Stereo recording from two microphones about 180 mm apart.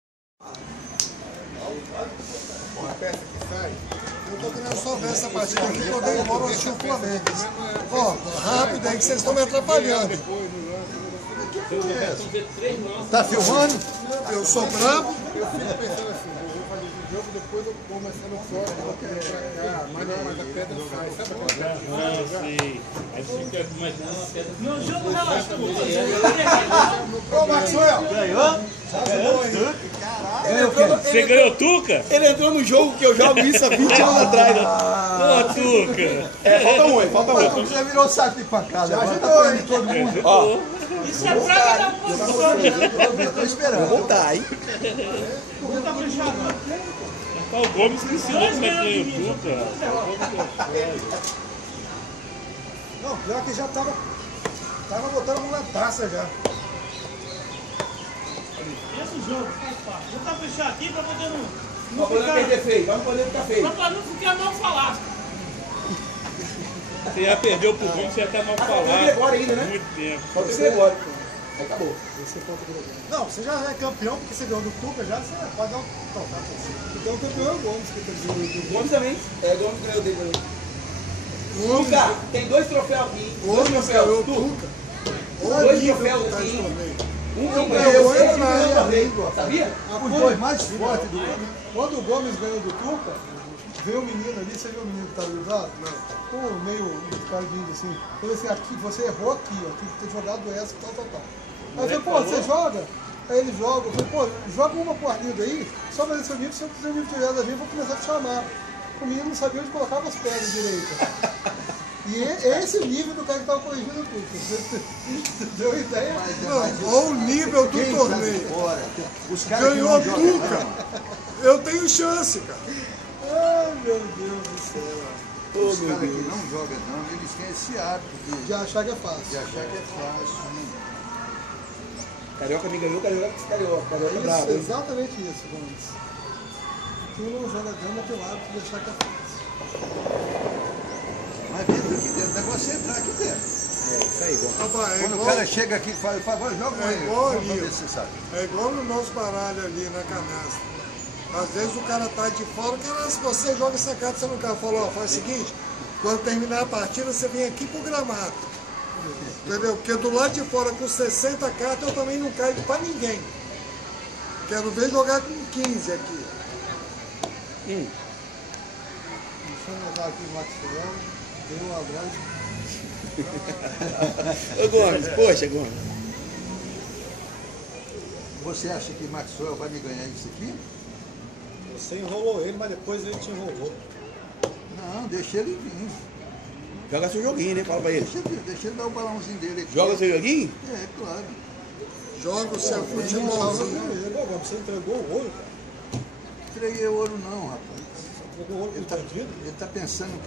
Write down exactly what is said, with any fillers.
Uma peça que sai. Eu tô querendo só ver essa partida aqui, que eu dei embora assistir o Flamengo. Ó, rápido aí que vocês estão me atrapalhando. Tá filmando? Eu sou brabo. Eu fico pensando assim, eu vou fazer esse jogo, depois eu vou começar no fora, eu vou pra cá, mas não, mas a pedra sai, sabe aquela pedra? Ah, sim. Aí fica imaginando uma pedra. No jogo relaxa, pô. Ô, Maxwell! Ganhou? Ganhou? Caralho! Você ganhou Tuca? Ele entrou no jogo que eu jogo isso há vinte anos atrás. Pô, Tuca! É, falta um aí, falta um. Você virou saco de pancada, agora tá falando todo mundo. Ó. Isso é praga da posição. Eu tô esperando. Vou voltar, hein? Vou tá fechado. O Gomes esqueceu, mas ganhou Tuca. Não, pior que já tava. Tava botando a mão na taça já. Esse jogo faz parte. Vou tá fechado aqui pra poder não. Não ficar perder feio. Vamos poder ficar feio. Pra não ficar mal falado. Você já perdeu pro Gomes, você já tá mal falado. Agora ainda, né? Muito tempo. Só você agora. Aí acabou. Não, você já é campeão porque você ganhou do Tuca, já você pode dar um. Não, tá você. Então o campeão é o Gomes que tá dizendo. O Gomes também. É, o Gomes ganhou dele também. Tuca, tem dois troféus aqui. O Gomes ganhou o Tuca. Dois troféus aqui. Um ganhou ele e também. Sabia? Os dois mais fortes do Gomes. Quando o Gomes ganhou do Tuca, veio o menino ali, você viu o menino que tá do lado? Não. Pô, meio escardinho assim. Eu falei assim, aqui, você errou aqui, ó. Tem que ter jogado essa, tal, tal, tal. Aí eu falei, pô, você joga? Aí ele joga. Eu falei, pô, joga uma partida aí, só pra ver seu nível, se eu quiser o nível tirado da gente, eu vou começar a te chamar. O menino não sabia onde colocava as pernas direitas. E esse nível do cara que tava corrigindo tudo. Você deu ideia? Não, olha o nível do torneio. Ganhou tudo, cara. Eu tenho chance, cara. Ai, meu Deus do céu. Os caras que não jogam não, eles têm esse hábito de achar que é fácil. De achar que é fácil. Né? Carioca me ganhou, Carioca que Carioca. Carioca isso, bravo, exatamente isso, Gomes. Quem não joga dama tem o hábito de achar que é fácil. Mas dentro aqui dentro, o negócio é entrar aqui dentro. É, isso aí, igual. Ah, é Quando igual, o cara chega aqui e fala, fala joga é igual ali. É igual no nosso baralho ali na canastra. Às vezes o cara tá de fora, cara, se você joga essa carta, você não quer falar, ó, faz o seguinte, quando terminar a partida, você vem aqui pro gramado. Entendeu? Porque do lado de fora com sessenta cartas eu também não caio pra ninguém. Quero ver jogar com quinze aqui. Hum. Deixa eu mandar aqui o Maxwell, deu um abraço. Ô Gomes, poxa Gomes. Você acha que Maxwell vai me ganhar isso aqui? Você enrolou ele, mas depois ele te enrolou. Não, deixa ele vir. Joga seu joguinho, né? Fala pra ele. Deixa, deixa ele dar o balãozinho dele aqui. Joga seu joguinho? É, claro. Joga o seu futebolzinho. Você entregou o ouro, cara? Não entreguei o ouro não, rapaz. Ele tá, ele tá pensando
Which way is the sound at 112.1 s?
20° right (ahead or behind).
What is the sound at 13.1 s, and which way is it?
Speech, 20° left (ahead or behind).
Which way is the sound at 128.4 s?
20° right (ahead or behind).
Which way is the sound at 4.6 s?
Centre (ahead or behind).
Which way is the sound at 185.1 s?
10° left (ahead or behind).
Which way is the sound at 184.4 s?
5° left (ahead or behind).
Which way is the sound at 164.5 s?
Centre (ahead or behind).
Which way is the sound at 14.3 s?
Centre (ahead or behind).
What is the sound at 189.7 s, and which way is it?
A man's voice, 50° right (ahead or behind).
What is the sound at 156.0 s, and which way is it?
A man's voice, 5° right (ahead or behind).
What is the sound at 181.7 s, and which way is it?
Speech, 35° right (ahead or behind).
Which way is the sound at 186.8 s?
50° right (ahead or behind).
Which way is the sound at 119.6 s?
5° right (ahead or behind).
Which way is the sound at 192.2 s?
5° right (ahead or behind).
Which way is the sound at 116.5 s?
5° right (ahead or behind).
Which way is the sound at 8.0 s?
5° right (ahead or behind).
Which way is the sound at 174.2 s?
50° right (ahead or behind).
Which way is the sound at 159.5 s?
Centre (ahead or behind).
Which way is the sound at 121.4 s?
5° right (ahead or behind).